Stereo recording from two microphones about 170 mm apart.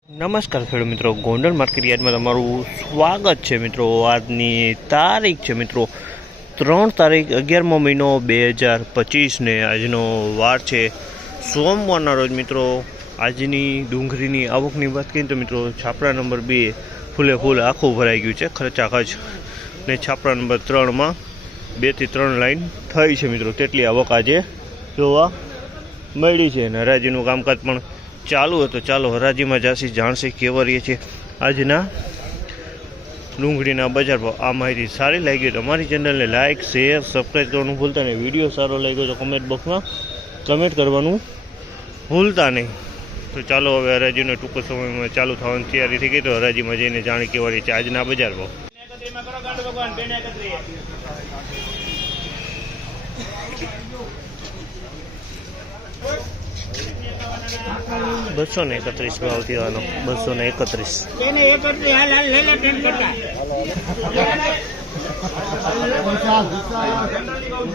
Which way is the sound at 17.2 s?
10° right (ahead or behind).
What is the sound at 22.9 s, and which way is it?
Speech, 20° right (ahead or behind).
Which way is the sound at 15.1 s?
20° right (ahead or behind).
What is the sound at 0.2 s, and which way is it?
Speech, 5° right (ahead or behind).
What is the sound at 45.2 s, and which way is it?
Speech, centre (ahead or behind).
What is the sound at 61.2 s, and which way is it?
Speech, 25° left (ahead or behind).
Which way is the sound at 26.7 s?
20° right (ahead or behind).